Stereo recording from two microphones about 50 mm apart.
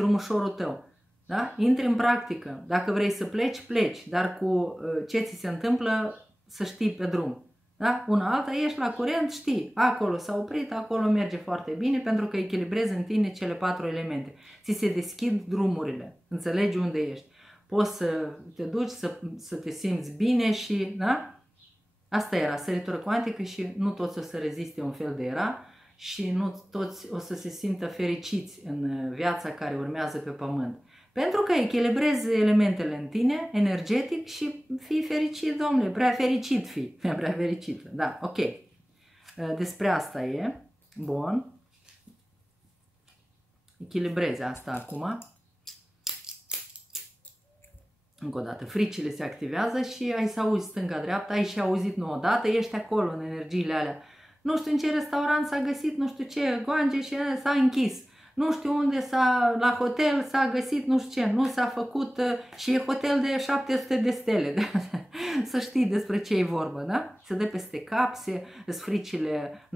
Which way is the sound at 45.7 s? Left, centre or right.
Centre.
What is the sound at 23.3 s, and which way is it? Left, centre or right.
Speech, centre.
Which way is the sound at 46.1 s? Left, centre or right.
Centre.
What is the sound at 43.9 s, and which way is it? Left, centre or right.
Speech, centre.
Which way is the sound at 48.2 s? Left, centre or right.
Centre.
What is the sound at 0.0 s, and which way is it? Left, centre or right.
Speech, centre.